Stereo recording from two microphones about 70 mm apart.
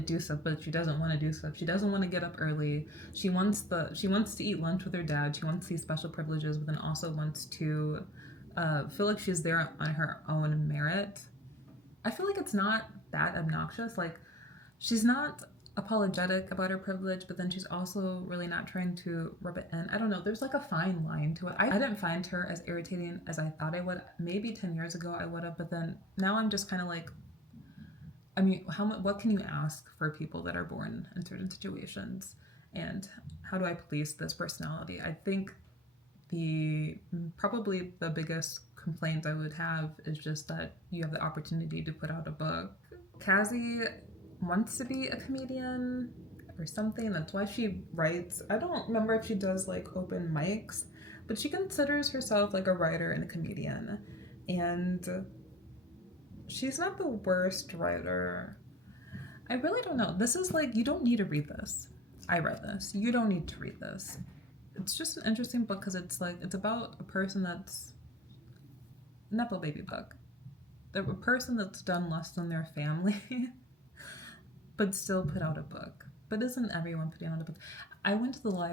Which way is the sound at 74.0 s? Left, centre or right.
Left.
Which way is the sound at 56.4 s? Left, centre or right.
Left.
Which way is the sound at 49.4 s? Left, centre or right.
Left.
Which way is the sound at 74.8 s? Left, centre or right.
Left.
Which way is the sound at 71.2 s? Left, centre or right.
Left.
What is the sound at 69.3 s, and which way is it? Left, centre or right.
Speech, left.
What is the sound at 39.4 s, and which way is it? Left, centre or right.
Speech, left.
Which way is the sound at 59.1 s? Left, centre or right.
Left.